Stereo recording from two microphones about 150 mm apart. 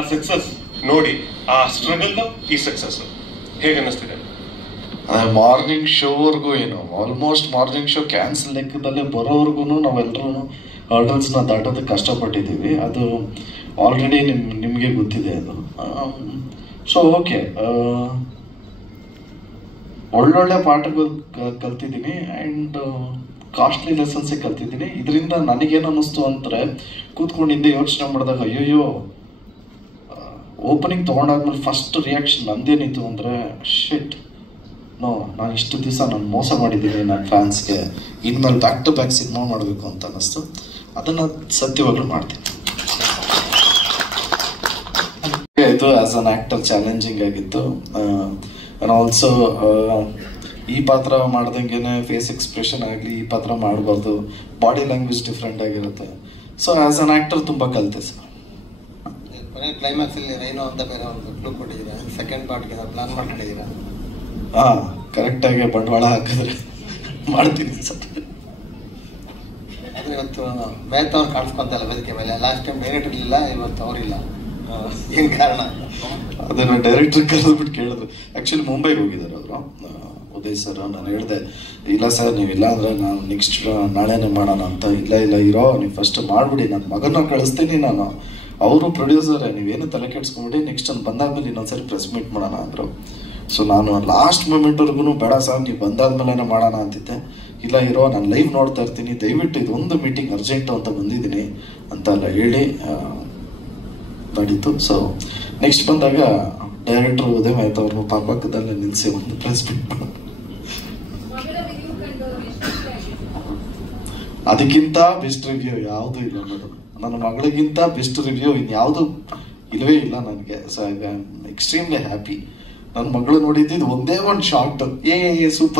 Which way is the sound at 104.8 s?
40° left (ahead or behind).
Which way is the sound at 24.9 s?
50° left (ahead or behind).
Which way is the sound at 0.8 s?
60° left (ahead or behind).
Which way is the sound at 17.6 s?
50° left (ahead or behind).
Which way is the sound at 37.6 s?
50° left (ahead or behind).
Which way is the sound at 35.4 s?
55° left (ahead or behind).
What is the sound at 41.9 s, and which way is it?
Speech, 55° left (ahead or behind).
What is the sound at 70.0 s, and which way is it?
A man's voice, 45° left (ahead or behind).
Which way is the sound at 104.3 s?
40° left (ahead or behind).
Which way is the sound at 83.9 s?
45° left (ahead or behind).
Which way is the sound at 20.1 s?
65° left (ahead or behind).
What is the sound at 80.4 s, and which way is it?
A man's voice, 40° left (ahead or behind).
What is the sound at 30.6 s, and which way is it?
Speech, 60° left (ahead or behind).